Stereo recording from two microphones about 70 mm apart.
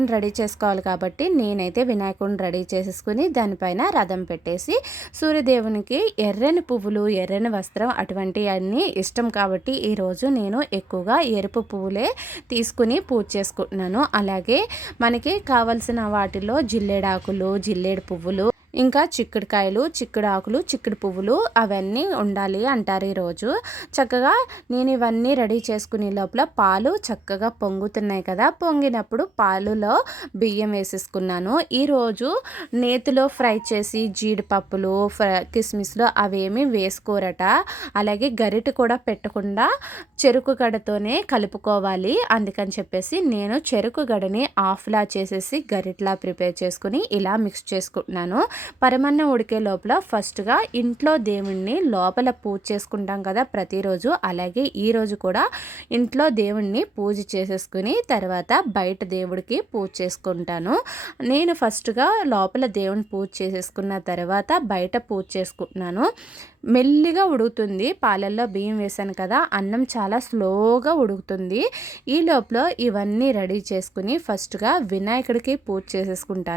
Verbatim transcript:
Ready చేసుకోవాలి కాబట్టి నేనైతే వినాయకుడిని రెడీ చేసేసుకుని దానిపైన రథం పెట్టేసి సూర్యదేవునికి ఎర్రని పువ్వులు ఎర్రని వస్త్రం అటువంటి అన్నీ ఇష్టం కాబట్టి ఈరోజు నేను ఎక్కువగా ఎరుపు పువ్వులే తీసుకుని పూజ చేసుకుంటున్నాను. అలాగే మనకి కావలసిన వాటిలో జిల్లేడాకులు జిల్లేడు పువ్వులు ఇంకా చిక్కుడుకాయలు చిక్కుడు ఆకులు చిక్కుడు పువ్వులు అవన్నీ ఉండాలి అంటారు. ఈరోజు చక్కగా నేను ఇవన్నీ రెడీ చేసుకునే లోపల పాలు చక్కగా పొంగుతున్నాయి కదా, పొంగినప్పుడు పాలులో బియ్యం వేసేసుకున్నాను. ఈరోజు నేతిలో ఫ్రై చేసి జీడిపప్పులు కిస్మిస్లు అవేమి వేసుకోరట. అలాగే గరిటె కూడా పెట్టకుండా చెరుకు గడతోనే కలుపుకోవాలి. అందుకని చెప్పేసి నేను చెరుకు గడని ఆఫ్లా చేసేసి గరిటలా ప్రిపేర్ చేసుకుని ఇలా మిక్స్ చేసుకుంటున్నాను. పరమాన్నం ఉడికే లోపల ఫస్ట్గా ఇంట్లో దేవుణ్ణి లోపల పూజ చేసుకుంటాం కదా ప్రతిరోజు, అలాగే ఈరోజు కూడా ఇంట్లో దేవుణ్ణి పూజ చేసేసుకుని తర్వాత బయట దేవుడికి పూజ చేసుకుంటాను. నేను ఫస్ట్గా లోపల దేవుని పూజ చేసేసుకున్న తర్వాత బయట పూజ చేసుకుంటున్నాను. మెల్లిగా ఉడుకుతుంది, పాలల్లో బియ్యం వేసాను కదా, అన్నం చాలా స్లోగా ఉడుకుతుంది. ఈ లోపల ఇవన్నీ రెడీ చేసుకుని ఫస్ట్గా వినాయకుడికి పూజ చేసేసుకుంటాను.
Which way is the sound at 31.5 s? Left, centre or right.
Right.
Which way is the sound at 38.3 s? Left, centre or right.
Right.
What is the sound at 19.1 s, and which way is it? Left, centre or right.
Speech, right.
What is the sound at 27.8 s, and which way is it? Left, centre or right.
Speech, right.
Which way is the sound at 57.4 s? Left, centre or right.
Right.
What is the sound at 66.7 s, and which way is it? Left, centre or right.
A woman's voice, right.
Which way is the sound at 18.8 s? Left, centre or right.
Right.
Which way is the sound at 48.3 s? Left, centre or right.
Right.